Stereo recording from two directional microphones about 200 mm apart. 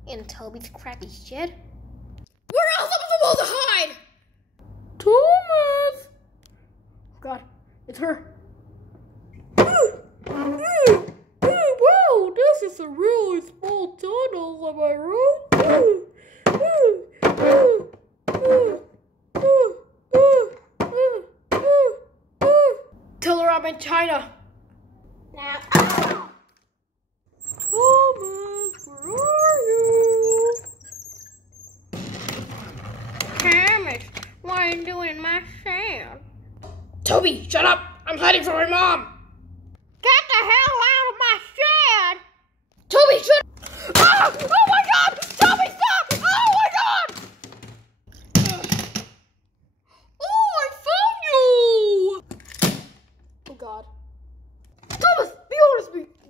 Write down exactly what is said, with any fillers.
in Toby's crappy shed. Where else am I supposed to hide? Thomas! Oh God, it's her. Wow, this is a really small tunnel, am I right? Tell her I'm in China. Now. Thomas, where are you? Thomas, what are you doing in my sand? Toby, shut up! I'm hiding from my mom! Get the hell out of my shed! Toby, shut up! Ah! Oh my God! Toby, stop! Oh my God! Oh, I found you! Oh God. Thomas, be honest with me.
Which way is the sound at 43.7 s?
10° right (ahead or behind).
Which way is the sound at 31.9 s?
40° left (ahead or behind).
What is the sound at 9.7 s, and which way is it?
Cough, 40° right (ahead or behind).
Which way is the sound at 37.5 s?
5° left (ahead or behind).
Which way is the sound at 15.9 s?
40° right (ahead or behind).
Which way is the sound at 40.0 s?
15° right (ahead or behind).